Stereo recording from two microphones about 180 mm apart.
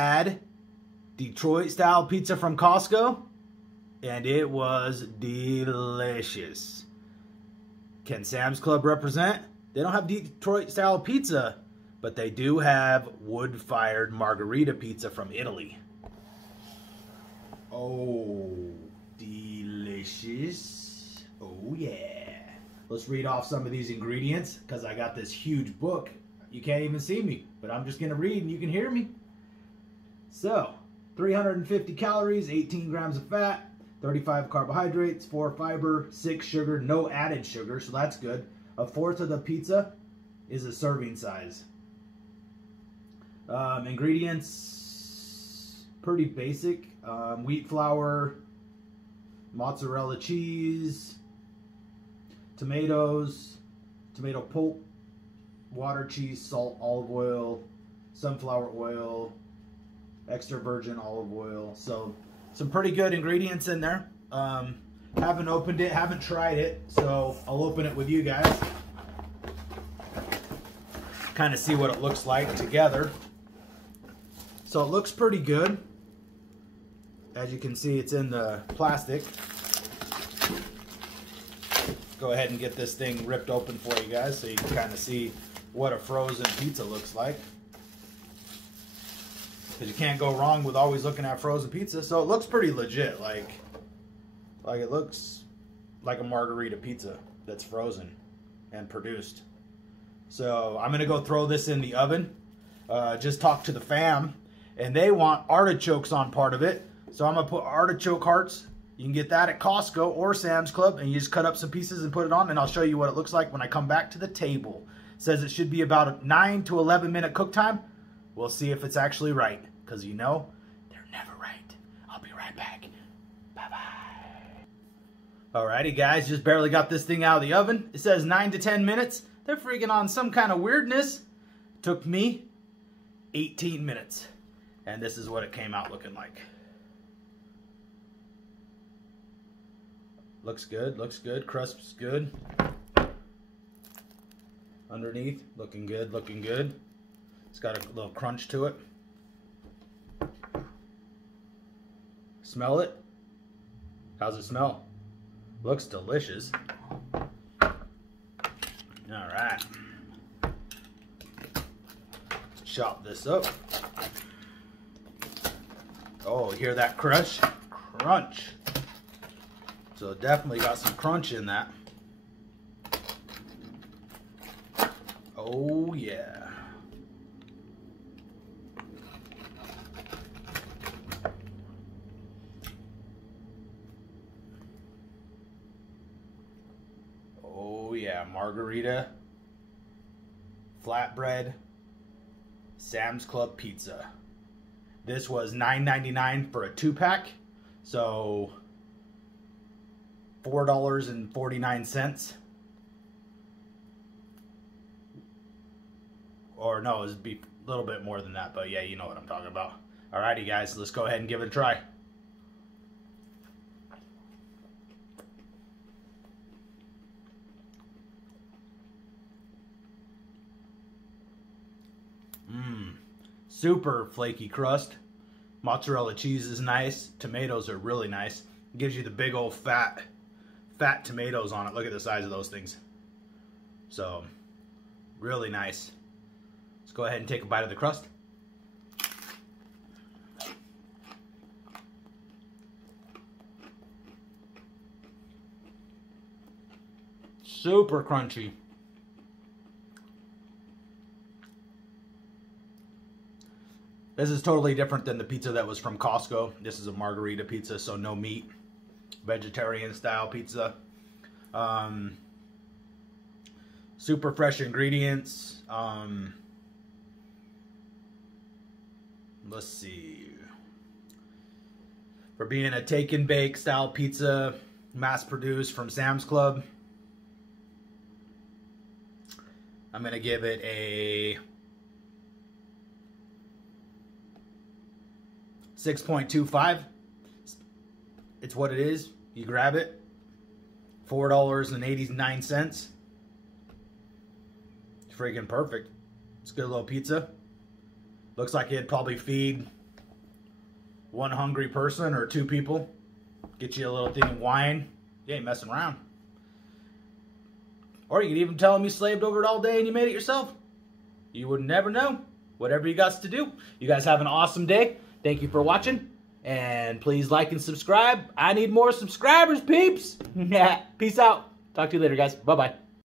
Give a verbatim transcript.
had Detroit-style pizza from Costco, and it was delicious. Can Sam's Club represent? They don't have Detroit-style pizza, but they do have wood-fired margarita pizza from Italy. Oh, delicious. Oh, yeah. Let's read off some of these ingredients, because I got this huge book. You can't even see me, but I'm just going to read and you can hear me. So, three hundred fifty calories, eighteen grams of fat, thirty-five carbohydrates, four fiber, six sugar, no added sugar, so that's good. A fourth of the pizza is a serving size. Um, ingredients, pretty basic. Um, wheat flour, mozzarella cheese, tomatoes, tomato pulp, water, cheese, salt, olive oil, sunflower oil, extra virgin olive oil. So some pretty good ingredients in there. Um, haven't opened it, haven't tried it, so I'll open it with you guys. Kind of see what it looks like together. So it looks pretty good. As you can see, it's in the plastic. Go ahead and get this thing ripped open for you guys so you can kind of see what a frozen pizza looks like. Because you can't go wrong with always looking at frozen pizza. So it looks pretty legit. Like, like it looks like a margarita pizza that's frozen and produced. So I'm going to go throw this in the oven. Uh, just talk to the fam. And they want artichokes on part of it. So I'm going to put artichoke hearts. You can get that at Costco or Sam's Club. And you just cut up some pieces and put it on. And I'll show you what it looks like when I come back to the table. It says it should be about a nine to eleven minute cook time. We'll see if it's actually right. Because you know, they're never right. I'll be right back. Bye-bye. Alrighty guys, just barely got this thing out of the oven. It says nine to ten minutes. They're freaking on some kind of weirdness. Took me eighteen minutes. And this is what it came out looking like. Looks good, looks good. Crust's good. Underneath, looking good, looking good. It's got a little crunch to it. Smell it. How's it smell? Looks delicious. All right. Chop this up. Oh, you hear that crunch? Crunch. So definitely got some crunch in that. Oh yeah. Oh yeah, margarita, flatbread, Sam's Club pizza. This was nine ninety-nine for a two pack, so four dollars and forty-nine cents. Or no, it'd be a little bit more than that, but yeah, you know what I'm talking about. Alrighty guys, let's go ahead and give it a try. Mmm, super flaky crust. Mozzarella cheese is nice. Tomatoes are really nice. It gives you the big old fat, fat tomatoes on it. Look at the size of those things. So, really nice. Let's go ahead and take a bite of the crust. Super crunchy. This is totally different than the pizza that was from Costco. This is a margarita pizza, so no meat. Vegetarian style pizza. Um, super fresh ingredients. Um, let's see. For being a take and bake style pizza, mass produced from Sam's Club, I'm going to give it a six point two five. It's what it is. You grab it. four dollars and eighty-nine cents. It's freaking perfect. It's a good little pizza. Looks like it'd probably feed one hungry person or two people. Get you a little thing of wine. You ain't messing around. Or you could even tell them you slaved over it all day and you made it yourself. You would never know. Whatever you got to do. You guys have an awesome day. Thank you for watching, and please like and subscribe. I need more subscribers, peeps. Peace out. Talk to you later, guys. Bye-bye.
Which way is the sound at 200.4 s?
5° left (ahead or behind).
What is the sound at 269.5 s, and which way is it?
Speech, 5° left (ahead or behind).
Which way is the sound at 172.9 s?
20° right (ahead or behind).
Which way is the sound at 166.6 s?
5° left (ahead or behind).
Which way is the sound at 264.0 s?
5° left (ahead or behind).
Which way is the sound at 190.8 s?
5° left (ahead or behind).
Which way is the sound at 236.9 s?
5° left (ahead or behind).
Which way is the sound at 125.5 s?
5° left (ahead or behind).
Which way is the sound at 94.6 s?
15° left (ahead or behind).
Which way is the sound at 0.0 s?
5° left (ahead or behind).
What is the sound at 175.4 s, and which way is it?
Speech, centre (ahead or behind).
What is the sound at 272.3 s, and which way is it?
Speech, 5° left (ahead or behind).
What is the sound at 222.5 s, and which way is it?
Speech, 5° left (ahead or behind).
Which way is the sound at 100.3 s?
10° left (ahead or behind).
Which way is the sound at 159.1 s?
10° left (ahead or behind).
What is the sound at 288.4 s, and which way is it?
Speech, 5° left (ahead or behind).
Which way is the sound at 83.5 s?
5° right (ahead or behind).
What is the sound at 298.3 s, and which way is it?
Speech, 5° left (ahead or behind).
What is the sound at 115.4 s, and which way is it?
Speech, 5° left (ahead or behind).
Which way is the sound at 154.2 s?
10° left (ahead or behind).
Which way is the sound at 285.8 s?
5° left (ahead or behind).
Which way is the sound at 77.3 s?
15° left (ahead or behind).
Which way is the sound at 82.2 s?
5° left (ahead or behind).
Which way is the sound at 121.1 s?
10° left (ahead or behind).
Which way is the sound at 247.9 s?
5° left (ahead or behind).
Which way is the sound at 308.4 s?
5° left (ahead or behind).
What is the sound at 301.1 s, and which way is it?
Speech, 10° left (ahead or behind).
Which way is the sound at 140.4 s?
10° left (ahead or behind).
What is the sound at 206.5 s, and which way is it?
Speech, 5° left (ahead or behind).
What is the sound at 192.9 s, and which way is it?
Speech, 5° left (ahead or behind).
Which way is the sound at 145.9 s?
5° left (ahead or behind).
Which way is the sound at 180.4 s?
10° right (ahead or behind).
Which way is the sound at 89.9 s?
5° left (ahead or behind).